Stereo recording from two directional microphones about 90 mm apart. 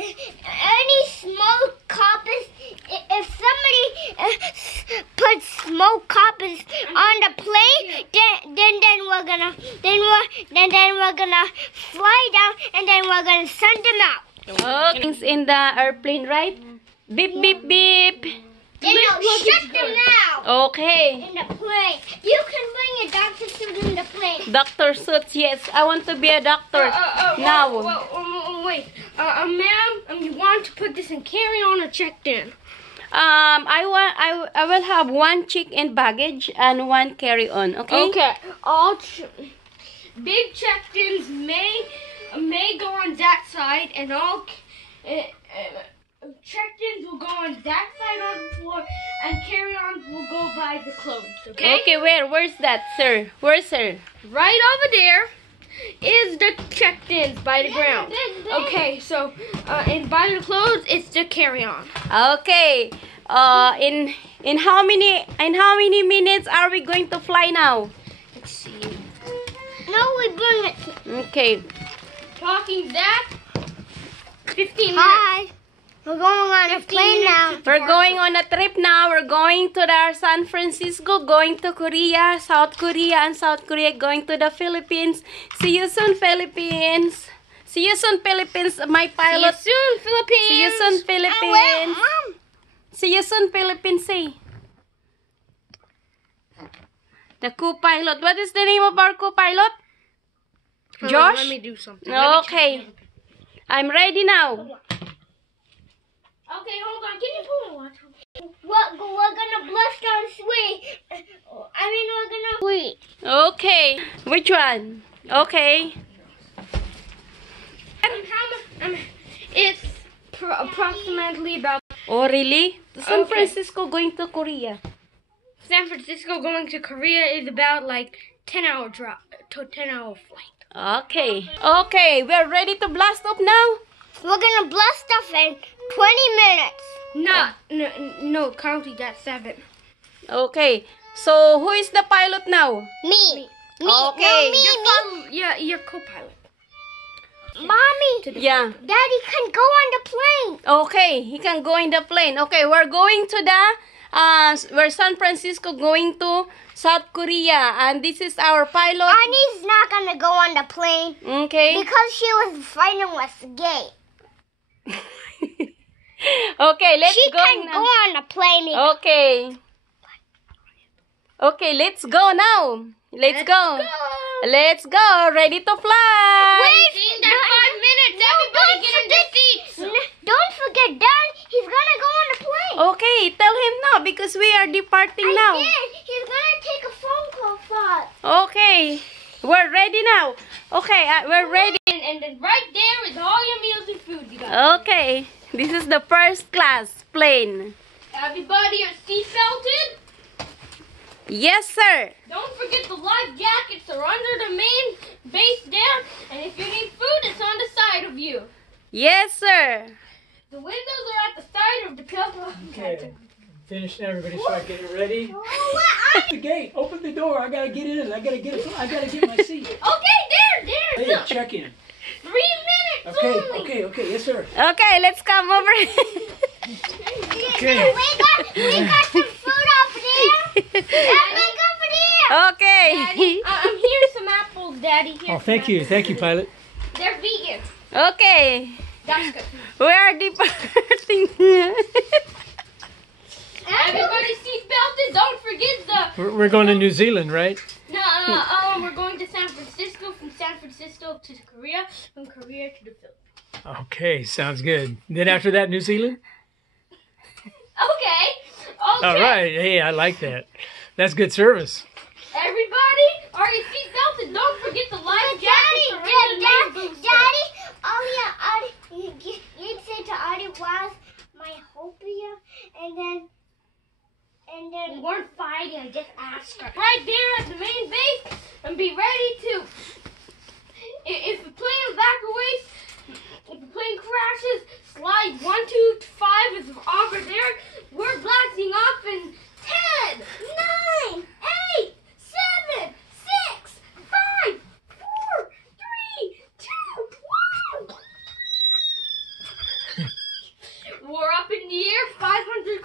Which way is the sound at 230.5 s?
50° left (ahead or behind).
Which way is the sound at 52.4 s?
15° left (ahead or behind).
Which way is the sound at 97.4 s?
15° right (ahead or behind).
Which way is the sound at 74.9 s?
30° left (ahead or behind).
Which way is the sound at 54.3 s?
40° left (ahead or behind).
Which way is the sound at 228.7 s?
5° left (ahead or behind).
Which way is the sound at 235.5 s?
30° right (ahead or behind).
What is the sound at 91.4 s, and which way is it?
Speech, 90° left.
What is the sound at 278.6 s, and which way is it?
Speech, 65° left (ahead or behind).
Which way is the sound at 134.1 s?
45° left (ahead or behind).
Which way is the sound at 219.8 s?
45° left (ahead or behind).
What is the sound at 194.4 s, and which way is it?
A woman's voice, 20° left (ahead or behind).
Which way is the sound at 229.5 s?
25° left (ahead or behind).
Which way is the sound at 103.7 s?
15° left (ahead or behind).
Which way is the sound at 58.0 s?
5° left (ahead or behind).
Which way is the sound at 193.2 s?
40° left (ahead or behind).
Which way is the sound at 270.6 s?
25° left (ahead or behind).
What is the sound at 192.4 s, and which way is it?
A woman's voice, 50° left (ahead or behind).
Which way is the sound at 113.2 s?
10° right (ahead or behind).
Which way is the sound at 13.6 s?
35° left (ahead or behind).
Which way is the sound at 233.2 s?
30° left (ahead or behind).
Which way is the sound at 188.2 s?
20° left (ahead or behind).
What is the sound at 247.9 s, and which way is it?
A woman's voice, 55° left (ahead or behind).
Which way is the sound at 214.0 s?
15° right (ahead or behind).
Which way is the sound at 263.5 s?
35° left (ahead or behind).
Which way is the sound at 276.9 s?
25° left (ahead or behind).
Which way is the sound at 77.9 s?
15° right (ahead or behind).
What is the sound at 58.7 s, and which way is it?
A woman's voice, 55° left (ahead or behind).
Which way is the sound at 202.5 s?
35° left (ahead or behind).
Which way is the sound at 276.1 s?
40° left (ahead or behind).